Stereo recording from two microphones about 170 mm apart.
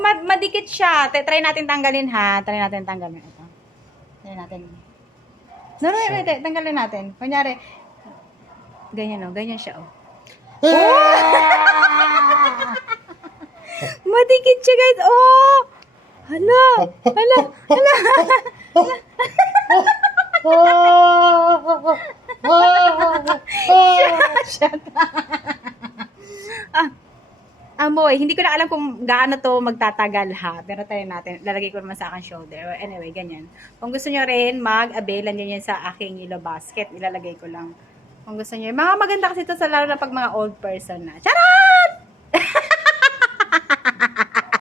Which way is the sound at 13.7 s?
15° right (ahead or behind).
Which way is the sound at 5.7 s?
20° right (ahead or behind).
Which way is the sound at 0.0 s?
5° right (ahead or behind).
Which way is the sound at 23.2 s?
20° right (ahead or behind).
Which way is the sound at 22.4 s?
25° right (ahead or behind).